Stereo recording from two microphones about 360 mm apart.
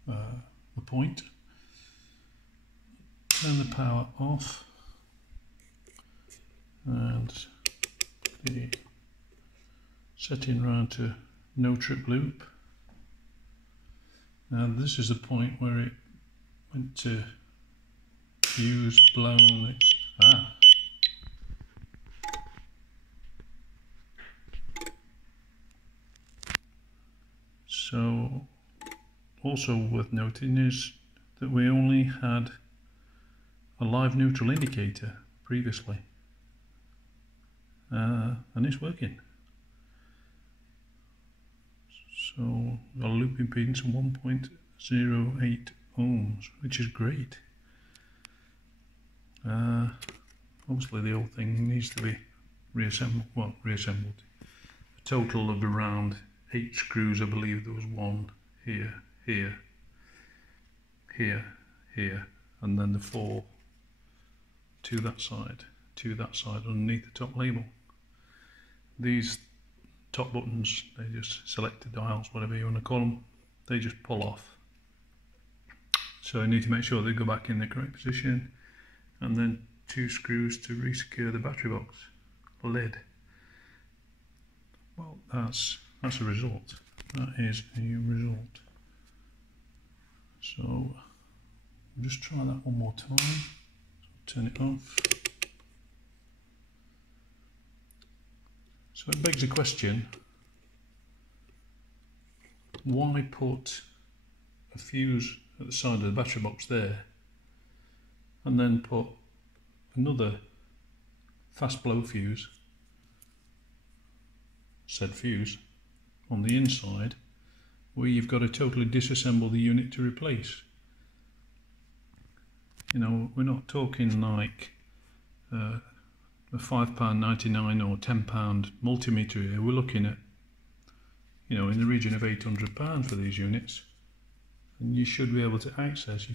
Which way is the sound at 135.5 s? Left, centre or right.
Left.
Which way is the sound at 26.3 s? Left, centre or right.
Right.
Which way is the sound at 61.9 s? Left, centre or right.
Centre.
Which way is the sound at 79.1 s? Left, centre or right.
Centre.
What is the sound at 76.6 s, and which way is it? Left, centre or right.
Speech, centre.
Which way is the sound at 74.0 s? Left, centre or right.
Centre.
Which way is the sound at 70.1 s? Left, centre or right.
Centre.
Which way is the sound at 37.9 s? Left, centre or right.
Centre.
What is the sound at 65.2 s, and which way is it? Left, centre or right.
Speech, centre.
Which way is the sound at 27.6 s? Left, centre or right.
Centre.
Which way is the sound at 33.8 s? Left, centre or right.
Centre.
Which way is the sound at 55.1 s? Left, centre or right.
Centre.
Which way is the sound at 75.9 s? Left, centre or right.
Centre.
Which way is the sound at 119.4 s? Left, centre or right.
Left.